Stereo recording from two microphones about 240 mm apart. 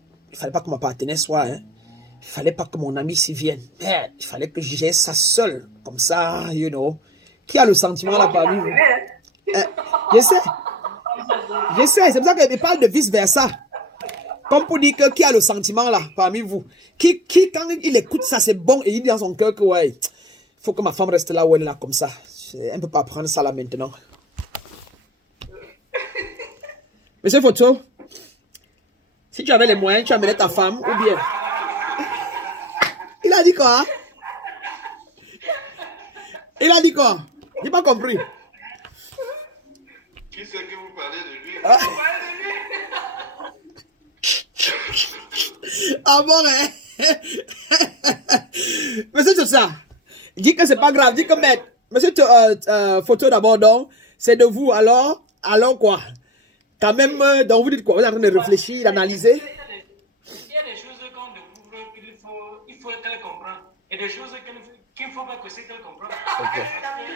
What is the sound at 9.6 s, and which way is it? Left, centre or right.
Chuckle, right.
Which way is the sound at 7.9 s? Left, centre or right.
Right.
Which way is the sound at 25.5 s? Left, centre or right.
Centre.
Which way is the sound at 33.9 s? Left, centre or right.
Centre.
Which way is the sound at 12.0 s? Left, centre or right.
Centre.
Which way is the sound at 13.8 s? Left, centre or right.
Right.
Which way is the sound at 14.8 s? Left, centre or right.
Centre.